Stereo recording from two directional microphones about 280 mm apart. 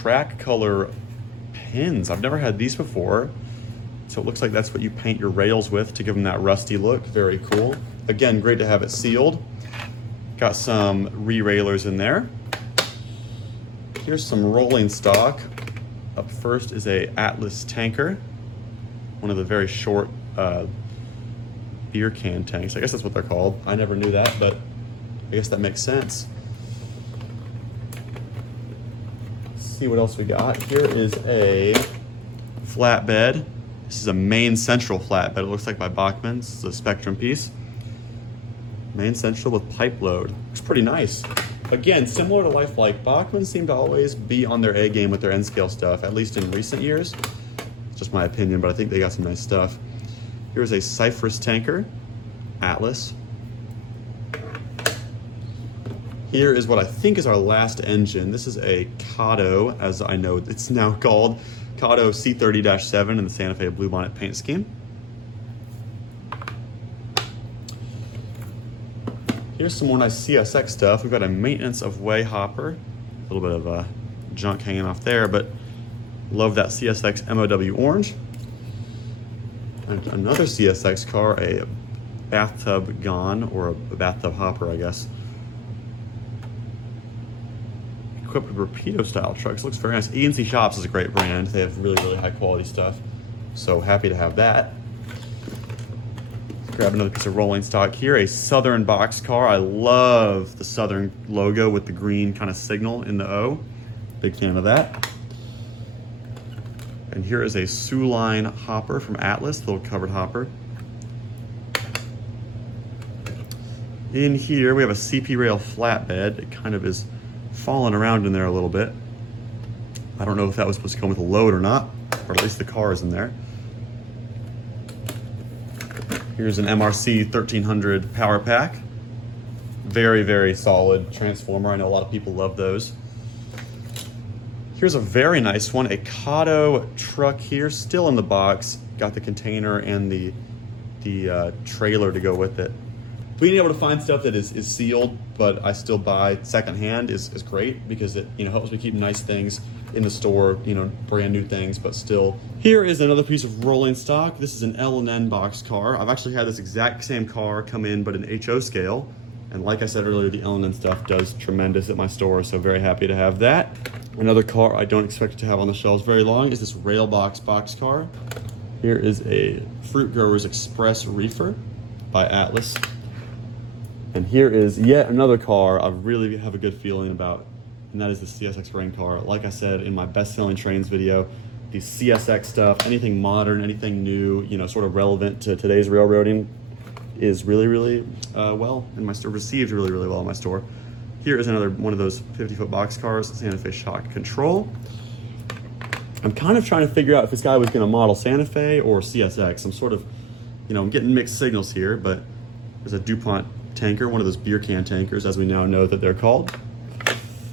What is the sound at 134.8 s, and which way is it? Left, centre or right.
Speech, centre.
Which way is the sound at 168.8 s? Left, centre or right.
Right.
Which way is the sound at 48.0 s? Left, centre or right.
Centre.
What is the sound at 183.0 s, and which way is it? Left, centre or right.
Speech, centre.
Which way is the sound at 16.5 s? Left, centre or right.
Centre.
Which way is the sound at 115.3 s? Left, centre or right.
Centre.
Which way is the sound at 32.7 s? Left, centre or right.
Centre.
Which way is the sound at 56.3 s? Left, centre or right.
Centre.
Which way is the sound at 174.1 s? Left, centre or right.
Centre.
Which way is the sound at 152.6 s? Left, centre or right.
Right.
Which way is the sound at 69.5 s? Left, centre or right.
Centre.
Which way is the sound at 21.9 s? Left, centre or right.
Centre.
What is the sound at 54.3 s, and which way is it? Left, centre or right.
Computer keyboard, centre.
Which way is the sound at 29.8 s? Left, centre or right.
Centre.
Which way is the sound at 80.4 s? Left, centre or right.
Centre.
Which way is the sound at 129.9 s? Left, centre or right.
Centre.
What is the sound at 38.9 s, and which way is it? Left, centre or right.
Speech, centre.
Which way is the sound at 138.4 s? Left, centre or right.
Centre.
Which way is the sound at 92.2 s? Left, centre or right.
Left.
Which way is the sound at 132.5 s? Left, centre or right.
Centre.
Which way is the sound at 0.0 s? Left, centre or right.
Centre.